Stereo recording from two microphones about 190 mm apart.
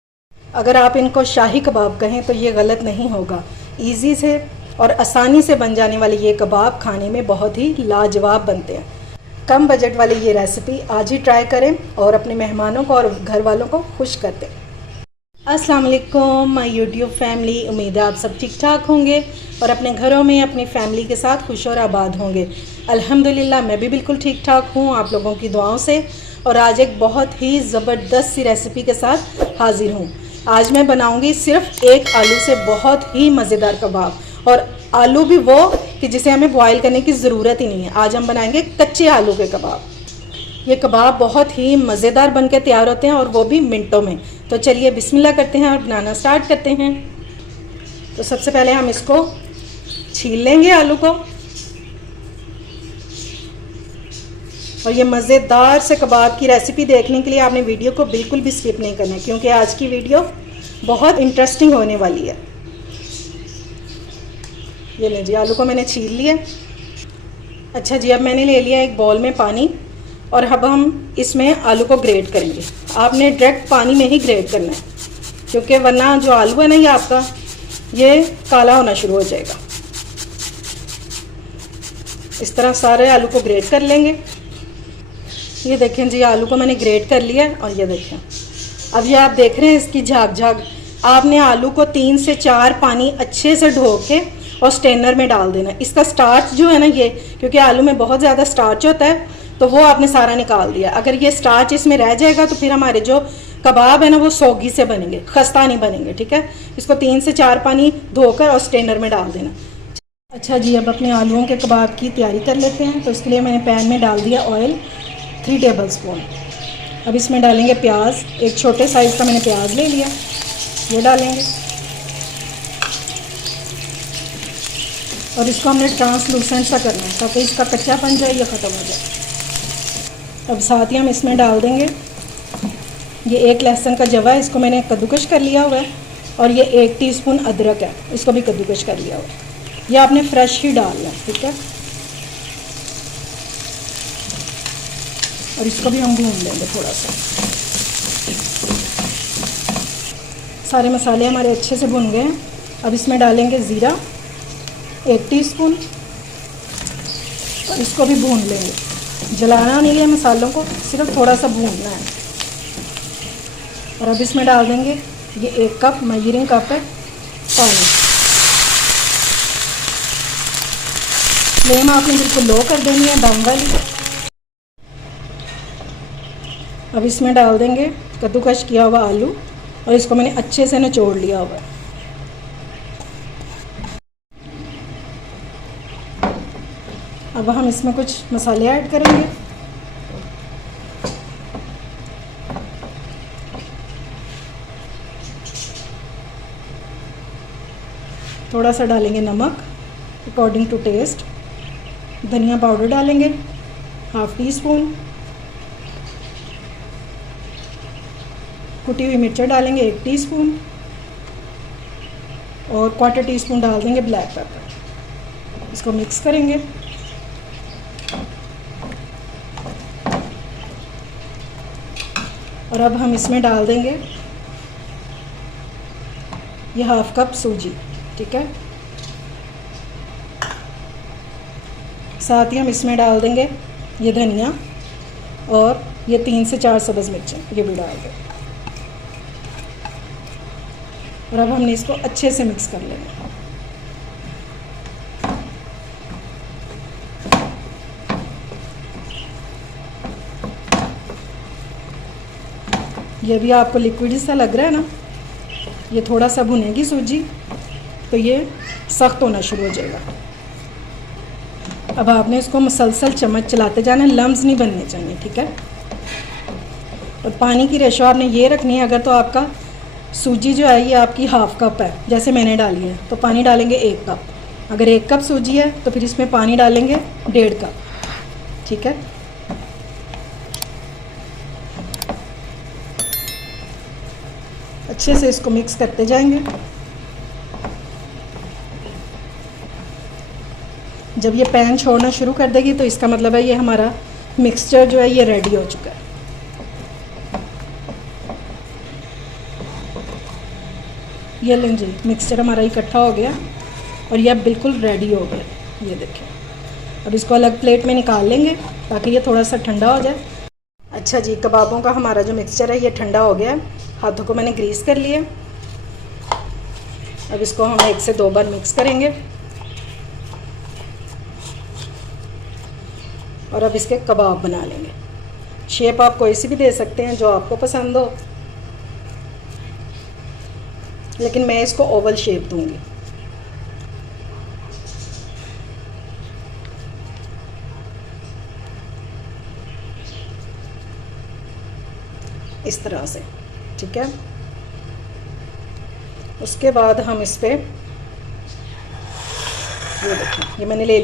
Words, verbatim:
अगर आप इनको शाही कबाब कहें तो ये गलत नहीं होगा। ईजी से और आसानी से बन जाने वाले ये कबाब खाने में बहुत ही लाजवाब बनते हैं। कम बजट वाली ये रेसिपी आज ही ट्राई करें और अपने मेहमानों को और घर वालों को खुश कर दें। अस्सलाम वालेकुम माय यूट्यूब फैमिली, उम्मीद है आप सब ठीक ठाक होंगे और अपने घरों में अपनी फैमिली के साथ खुश और आबाद होंगे। अल्हम्दुलिल्लाह मैं भी बिल्कुल ठीक ठाक हूँ आप लोगों की दुआओं से। और आज एक बहुत ही ज़बरदस्त सी रेसिपी के साथ हाजिर हूँ। आज मैं बनाऊँगी सिर्फ एक आलू से बहुत ही मज़ेदार कबाब, और आलू भी वो कि जिसे हमें बॉयल करने की ज़रूरत ही नहीं है। आज हम बनाएंगे कच्चे आलू के कबाब। ये कबाब बहुत ही मज़ेदार बनकर तैयार होते हैं और वो भी मिनटों में। तो चलिए बिस्मिल्लाह करते हैं और बनाना स्टार्ट करते हैं। तो सबसे पहले हम इसको छील लेंगे आलू को, और ये मज़ेदार से कबाब की रेसिपी देखने के लिए आपने वीडियो को बिल्कुल भी स्किप नहीं करना, क्योंकि आज की वीडियो बहुत इंटरेस्टिंग होने वाली है। ये लीजिए आलू को मैंने छील लिया। अच्छा जी, अब मैंने ले लिया एक बाउल में पानी, और अब हम इसमें आलू को ग्रेट करेंगे। आपने डायरेक्ट पानी में ही ग्रेट करना है, क्योंकि वरना जो आलू है ना ये आपका ये काला होना शुरू हो जाएगा। इस तरह सारे आलू को ग्रेट कर लेंगे। ये देखें जी, आलू को मैंने ग्रेट कर लिया, और ये देखें अब ये आप देख रहे हैं इसकी झाग झाग। आपने आलू को तीन से चार पानी अच्छे से धो के और स्ट्रेनर में डाल देना। इसका स्टार्च जो है ना ये, क्योंकि आलू में बहुत ज़्यादा स्टार्च होता है, तो वो आपने सारा निकाल दिया। अगर ये स्टार्च इसमें रह जाएगा तो फिर हमारे जो कबाब है ना वो सौगी से बनेंगे, खस्ता नहीं बनेंगे। ठीक है, इसको तीन से चार पानी धोकर और स्ट्रेनर में डाल देना। अच्छा जी, अब अपने आलूओं के कबाब की तैयारी कर लेते हैं। तो इसके लिए मैंने पैन में डाल दिया ऑयल थ्री टेबल स्पून। अब इसमें डालेंगे प्याज। एक छोटे साइज़ का मैंने प्याज ले लिया, ये डालेंगे, और इसको हमने ट्रांसलूसेंट सा करना है ताकि इसका कच्चापन जो है ये ख़त्म हो जाए। अब साथ ही हम इसमें डाल देंगे ये एक लहसुन का जवा है, इसको मैंने कद्दूकश कर लिया हुआ है, और ये एक टीस्पून अदरक है, इसको भी कद्दूकश कर लिया हुआ है। ये आपने फ्रेश ही डालना है। ठीक है, और इसको भी हम भून लेंगे थोड़ा सा। सारे मसाले हमारे अच्छे से भुन गए हैं। अब इसमें डालेंगे ज़ीरा एक टीस्पून, और इसको भी भून लेंगे। जलाना नहीं है मसालों को, सिर्फ थोड़ा सा भूनना है। और अब इसमें डाल देंगे ये एक कप मेजरिंग कप है पानी। फ्लेम आपने बिल्कुल लो कर देनी है, दम वाली। अब इसमें डाल देंगे कद्दूकश किया हुआ आलू, और इसको मैंने अच्छे से निचोड़ लिया हुआ है। अब हम इसमें कुछ मसाले ऐड करेंगे। थोड़ा सा डालेंगे नमक अकॉर्डिंग टू टेस्ट। धनिया पाउडर डालेंगे हाफ टी स्पून। कुटी हुई मिर्च डालेंगे एक टीस्पून और क्वार्टर टी स्पून डाल देंगे ब्लैक पेपर। इसको मिक्स करेंगे। और अब हम इसमें डाल देंगे ये हाफ कप सूजी, ठीक है। साथ ही हम इसमें डाल देंगे ये धनिया और ये तीन से चार सब्ज़ मिर्चें, ये भी डाल दें। और अब हमने इसको अच्छे से मिक्स कर लेना है। ये भी आपको लिक्विड सा लग रहा है ना, ये थोड़ा सा भुनेगी सूजी तो ये सख्त होना शुरू हो जाएगा। अब आपने इसको मुसलसल चम्मच चलाते जाना, लम्स नहीं बनने चाहिए, ठीक है। और पानी की रेशो आपने ये रखनी है, अगर तो आपका सूजी जो है ये आपकी हाफ कप है जैसे मैंने डाली है तो पानी डालेंगे एक कप। अगर एक कप सूजी है तो फिर इसमें पानी डालेंगे डेढ़ कप, ठीक है। अच्छे से इसको मिक्स करते जाएंगे। जब ये पैन छोड़ना शुरू कर देगी तो इसका मतलब है ये हमारा मिक्सचर जो है ये रेडी हो चुका है। ये लें जी, मिक्सचर हमारा इकट्ठा हो गया और ये अब बिल्कुल रेडी हो गया। ये देखें। अब इसको अलग प्लेट में निकाल लेंगे ताकि ये थोड़ा सा ठंडा हो जाए। अच्छा जी, कबाबों का हमारा जो मिक्सचर है ये ठंडा हो गया है। हाथों को मैंने ग्रीस कर लिया। अब इसको हम एक से दो बार मिक्स करेंगे और अब इसके कबाब बना लेंगे। शेप आप कोई सी भी दे सकते हैं जो आपको पसंद हो, लेकिन मैं इसको ओवल शेप दूंगी। इस तरह से, ठीक है। उसके बाद हम इस पे ये देखें, ये मैंने ले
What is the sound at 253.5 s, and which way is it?
A woman's voice, 40° left (ahead or behind).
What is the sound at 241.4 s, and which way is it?
A woman's voice, 45° left (ahead or behind).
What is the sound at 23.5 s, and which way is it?
A woman's voice, 25° left (ahead or behind).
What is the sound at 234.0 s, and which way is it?
A woman's voice, 40° left (ahead or behind).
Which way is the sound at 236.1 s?
35° left (ahead or behind).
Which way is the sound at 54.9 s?
35° left (ahead or behind).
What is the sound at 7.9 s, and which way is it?
A woman's voice, 30° left (ahead or behind).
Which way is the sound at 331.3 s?
35° left (ahead or behind).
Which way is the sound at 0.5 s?
30° left (ahead or behind).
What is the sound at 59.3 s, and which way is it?
A woman's voice, 35° left (ahead or behind).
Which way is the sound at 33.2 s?
25° left (ahead or behind).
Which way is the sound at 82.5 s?
35° left (ahead or behind).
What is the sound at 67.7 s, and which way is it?
A woman's voice, 30° left (ahead or behind).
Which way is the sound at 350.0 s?
10° left (ahead or behind).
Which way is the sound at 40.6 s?
25° left (ahead or behind).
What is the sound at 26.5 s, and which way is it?
A woman's voice, 25° left (ahead or behind).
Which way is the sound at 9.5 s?
20° left (ahead or behind).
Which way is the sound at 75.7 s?
40° left (ahead or behind).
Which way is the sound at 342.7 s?
35° left (ahead or behind).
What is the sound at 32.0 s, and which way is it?
Speech, centre (ahead or behind).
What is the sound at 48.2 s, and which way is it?
A woman's voice, 30° left (ahead or behind).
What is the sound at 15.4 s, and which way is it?
A woman's voice, 25° left (ahead or behind).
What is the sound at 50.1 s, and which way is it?
A woman's voice, 35° left (ahead or behind).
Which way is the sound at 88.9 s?
35° left (ahead or behind).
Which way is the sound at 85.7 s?
40° left (ahead or behind).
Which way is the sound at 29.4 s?
Centre (ahead or behind).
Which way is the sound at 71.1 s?
35° left (ahead or behind).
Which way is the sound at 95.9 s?
35° left (ahead or behind).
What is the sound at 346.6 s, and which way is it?
A woman's voice, 35° left (ahead or behind).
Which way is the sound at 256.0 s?
35° left (ahead or behind).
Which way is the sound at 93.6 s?
40° left (ahead or behind).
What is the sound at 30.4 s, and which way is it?
A woman's voice, 30° left (ahead or behind).